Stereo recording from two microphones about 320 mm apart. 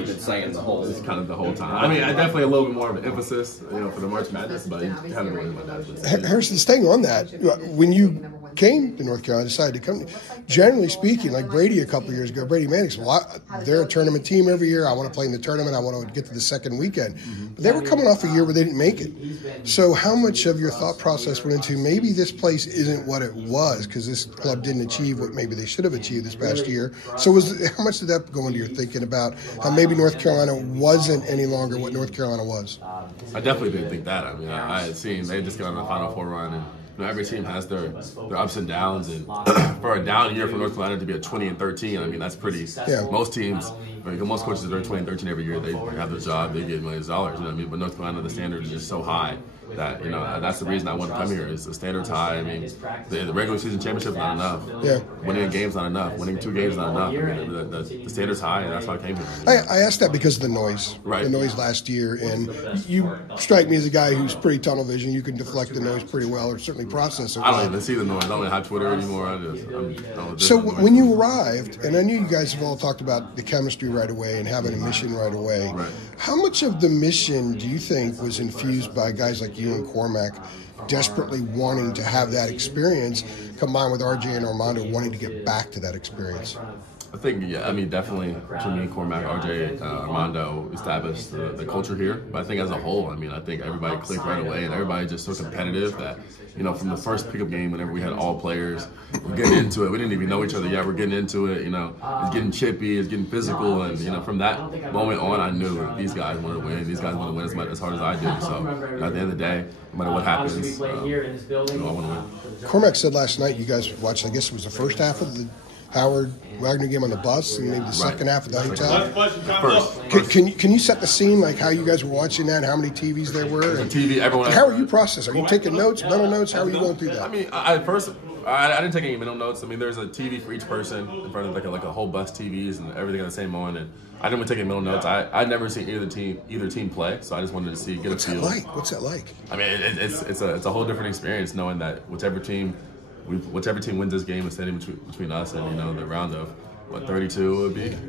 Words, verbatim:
been saying the whole kind of the whole time. I mean, I definitely a little bit more of an emphasis, you know, for the March Madness, but you haven't really my dad. Harrison, staying on that, when you came to North Carolina, decided to come, generally speaking, like Brady a couple of years ago, Brady Mannix, well, I, they're a tournament team every year. I want to play in the tournament. I want to get to the second weekend. Mm-hmm. But they were coming off a year where they didn't make it. So how much of your thought process went into maybe this place isn't what it was because this club didn't achieve what maybe they should have achieved this past year? So was how much did that go into your thinking about how maybe North Carolina wasn't any longer what North Carolina was? I definitely didn't think that. I mean, I, I had seen they just got on the Final Four run, and you know, every team has their their ups and downs. And for a down year for North Carolina to be at twenty and thirteen, I mean, that's pretty. Yeah. Most teams, I mean, most coaches that are twenty and thirteen every year, they have their job, they get millions of dollars. You know what I mean? But North Carolina, the standard is just so high that, you know, that's the reason I wanted to come here. Is the standard's high. I mean, the, the regular season championship is not enough. Yeah. Winning a game's not enough. Winning two games is not enough. I mean, the, the, the standard's high, and that's why I came here. I, I asked that because of the noise. Right. The noise last year, and you strike me as a guy who's pretty tunnel vision. You can deflect the noise pretty well, or certainly process it. I don't even see the noise. I don't even have Twitter anymore. I just, I'm, I'm so when you arrived, and I knew you guys have all talked about the chemistry right away and having a mission right away. Right. How much of the mission do you think was infused by guys like you and Cormac desperately wanting to have that experience, combined with R J and Armando wanting to get back to that experience? I think, yeah, I mean, definitely, to me, Cormac, R J, uh, Armando established the, the culture here. But I think as a whole, I mean, I think everybody clicked right away, and everybody just so competitive that, you know, from the first pickup game, whenever we had all players, we're getting into it. We didn't even know each other yet. We're getting into it, you know. It's getting chippy, it's getting physical, and, you know, from that moment on, I knew these guys wanted to win. These guys want to win as much as hard as I do. So at the end of the day, no matter what happens, um, you know, I want to win. Cormac said last night, you guys watched, I guess it was the first half of the Howard Wagner game on the bus, and maybe the second right. half of the hotel. First, can, can you can you set the scene, like how you guys were watching that, and how many T Vs there were? And T V, everyone. And how are you processing? Are you taking notes, mental notes? How are you going through that? I mean, I, at first, I, I didn't take any mental notes. I mean, there's a T V for each person in front of like a, like a whole bus T Vs and everything at the same moment. And I didn't take any mental notes. I I never seen either team either team play, so I just wanted to see get What's a feel. What's that like? What's that like? I mean, it, it's it's a it's a whole different experience knowing that whichever team. We, whichever team wins this game is standing between, between us and, you know, the round of, what, thirty-two would be?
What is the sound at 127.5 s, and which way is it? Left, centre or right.
A man's voice, centre.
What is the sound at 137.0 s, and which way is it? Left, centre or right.
A man's voice, centre.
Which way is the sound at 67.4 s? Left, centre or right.
Centre.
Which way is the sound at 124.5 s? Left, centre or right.
Centre.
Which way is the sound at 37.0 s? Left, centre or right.
Centre.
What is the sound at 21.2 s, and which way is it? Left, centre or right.
Speech, centre.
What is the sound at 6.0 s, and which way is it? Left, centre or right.
Speech, centre.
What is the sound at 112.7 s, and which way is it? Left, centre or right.
Speech, centre.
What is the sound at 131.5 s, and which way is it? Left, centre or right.
A man's voice, centre.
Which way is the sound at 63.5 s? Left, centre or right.
Centre.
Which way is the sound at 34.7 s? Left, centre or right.
Centre.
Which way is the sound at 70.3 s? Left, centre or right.
Centre.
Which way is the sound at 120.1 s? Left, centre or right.
Centre.